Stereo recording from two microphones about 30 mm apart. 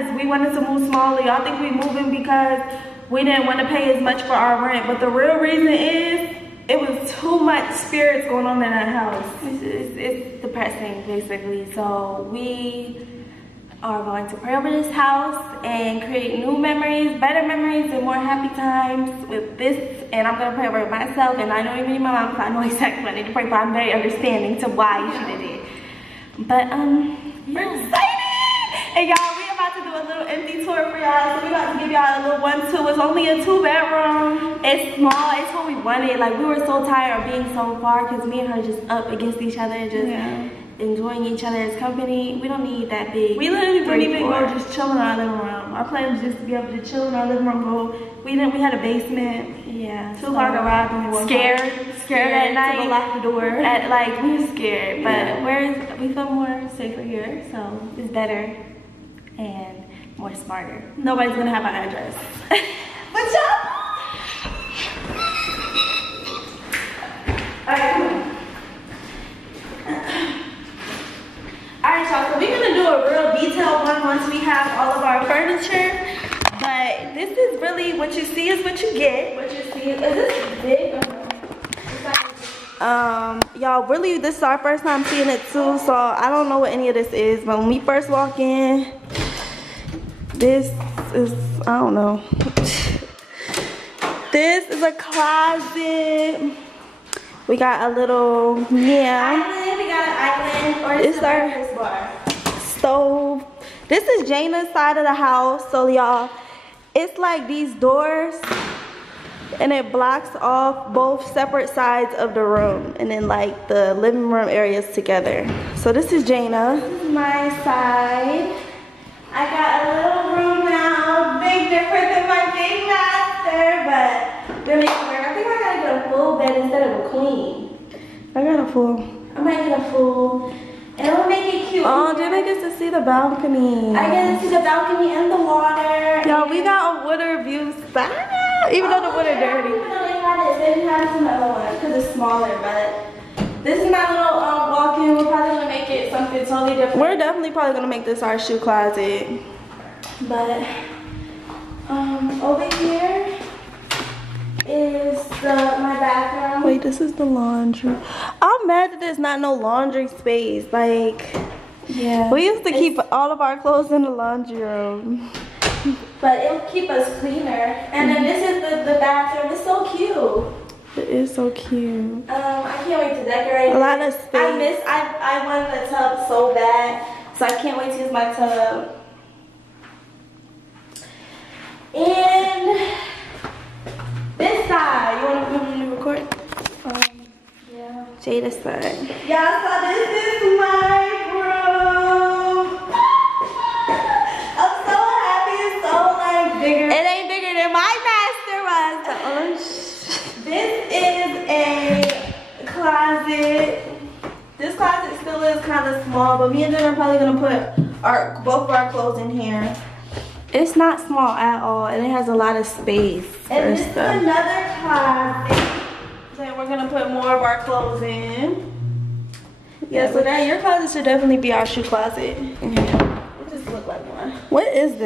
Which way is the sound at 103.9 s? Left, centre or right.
Centre.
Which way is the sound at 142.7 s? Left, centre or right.
Centre.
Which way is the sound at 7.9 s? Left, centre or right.
Right.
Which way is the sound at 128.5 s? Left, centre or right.
Left.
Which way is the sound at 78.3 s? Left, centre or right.
Centre.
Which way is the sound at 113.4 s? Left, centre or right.
Centre.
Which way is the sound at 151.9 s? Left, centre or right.
Centre.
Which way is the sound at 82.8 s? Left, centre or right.
Centre.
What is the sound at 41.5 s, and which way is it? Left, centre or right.
Speech, centre.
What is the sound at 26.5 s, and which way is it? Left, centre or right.
Speech, centre.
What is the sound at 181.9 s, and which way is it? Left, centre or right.
Child singing, centre.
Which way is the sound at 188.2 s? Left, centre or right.
Centre.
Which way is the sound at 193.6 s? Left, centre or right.
Centre.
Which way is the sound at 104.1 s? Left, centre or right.
Left.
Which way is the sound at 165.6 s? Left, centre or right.
Centre.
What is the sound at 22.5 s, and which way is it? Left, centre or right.
Speech, centre.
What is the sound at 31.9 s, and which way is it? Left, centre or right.
A woman's voice, centre.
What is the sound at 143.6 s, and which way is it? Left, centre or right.
Speech, left.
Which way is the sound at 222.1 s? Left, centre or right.
Right.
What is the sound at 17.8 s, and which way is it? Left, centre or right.
A woman's voice, centre.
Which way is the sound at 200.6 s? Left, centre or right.
Centre.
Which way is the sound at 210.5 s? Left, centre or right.
Centre.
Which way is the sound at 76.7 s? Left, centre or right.
Centre.